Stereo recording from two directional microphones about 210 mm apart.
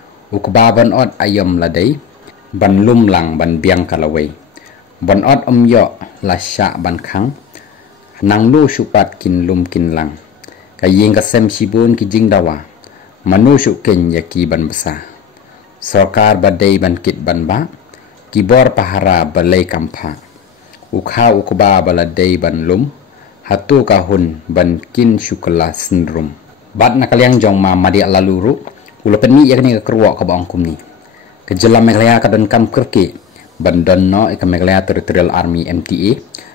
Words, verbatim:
ukba ban ot ayam ladai ban lum lang ban biang kalawai ban ot om yo la sha ban khang nang lu supat kin lum kin lang kaying kasem sibun ki jing dawa manu suken yaki ban besa sarkar badai ban kit ban ba kibor pahara balai kampha ukha ukba baladai ban lum hatu kahun ban kin syukla syndrome bat nakaliang jong ma madi laluru ulapeni yakni kerwa ka bangkum ni kejelam meglaya ka don kam kerke ban don no ka meglaya territorial army M T A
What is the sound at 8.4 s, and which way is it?
Speech, 40° left (ahead or behind).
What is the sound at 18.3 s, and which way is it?
A man's voice, 45° left (ahead or behind).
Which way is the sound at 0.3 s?
45° left (ahead or behind).